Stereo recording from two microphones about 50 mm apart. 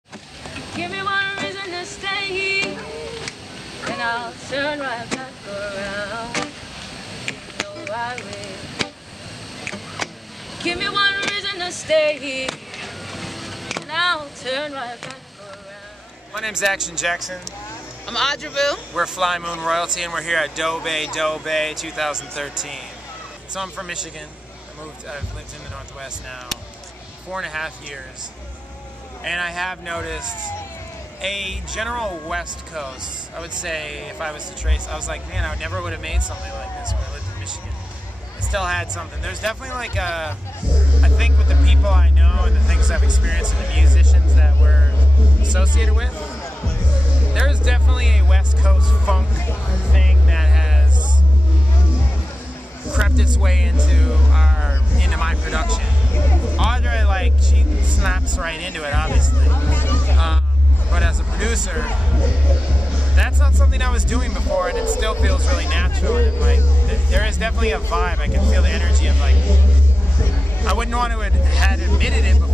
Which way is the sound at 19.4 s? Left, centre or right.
Centre.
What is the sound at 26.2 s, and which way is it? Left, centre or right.
Speech, centre.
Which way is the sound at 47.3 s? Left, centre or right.
Centre.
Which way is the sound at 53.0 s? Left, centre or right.
Centre.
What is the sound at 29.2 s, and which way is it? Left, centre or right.
Speech, centre.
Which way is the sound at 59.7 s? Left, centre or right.
Left.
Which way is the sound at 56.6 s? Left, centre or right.
Centre.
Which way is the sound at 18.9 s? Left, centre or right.
Centre.